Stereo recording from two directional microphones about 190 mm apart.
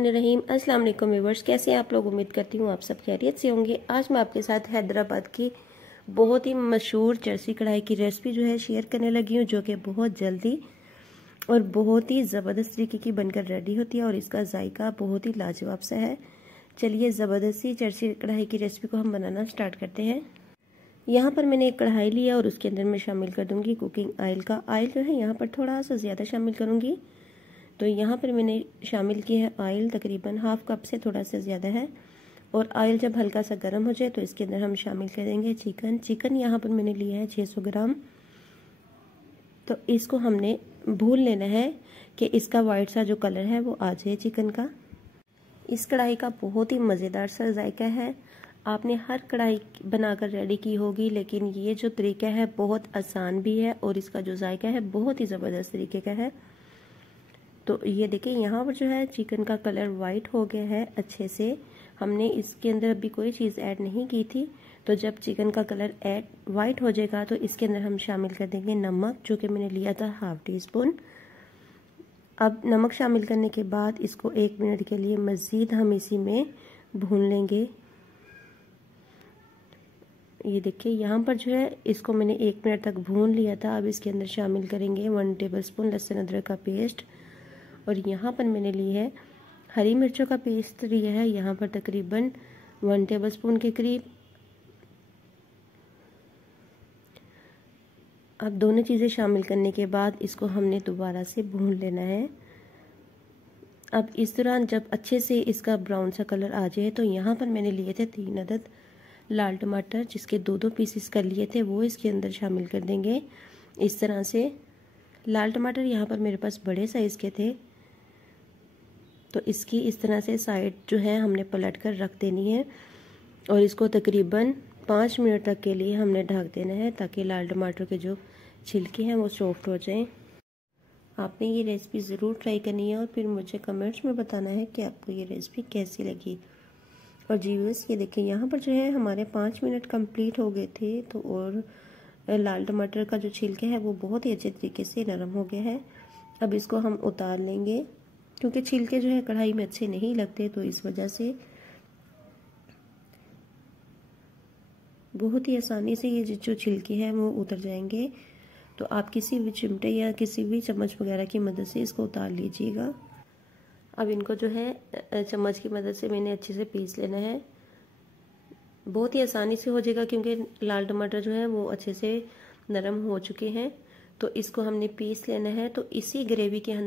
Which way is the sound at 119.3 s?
5° left (ahead or behind).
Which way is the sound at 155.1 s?
10° left (ahead or behind).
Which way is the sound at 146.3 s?
10° left (ahead or behind).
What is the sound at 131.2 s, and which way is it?
A woman's voice, 10° left (ahead or behind).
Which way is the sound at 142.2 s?
5° left (ahead or behind).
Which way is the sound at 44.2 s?
15° left (ahead or behind).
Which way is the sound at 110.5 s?
Centre (ahead or behind).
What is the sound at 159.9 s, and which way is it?
A woman's voice, centre (ahead or behind).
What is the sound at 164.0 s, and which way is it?
A woman's voice, 10° left (ahead or behind).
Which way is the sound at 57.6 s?
10° left (ahead or behind).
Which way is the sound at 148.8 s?
5° left (ahead or behind).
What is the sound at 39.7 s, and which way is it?
A woman's voice, 10° left (ahead or behind).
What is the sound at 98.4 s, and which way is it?
Speech, 10° left (ahead or behind).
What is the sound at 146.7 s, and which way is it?
A woman's voice, 10° left (ahead or behind).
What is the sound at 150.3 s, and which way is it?
A woman's voice, 10° left (ahead or behind).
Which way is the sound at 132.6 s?
Centre (ahead or behind).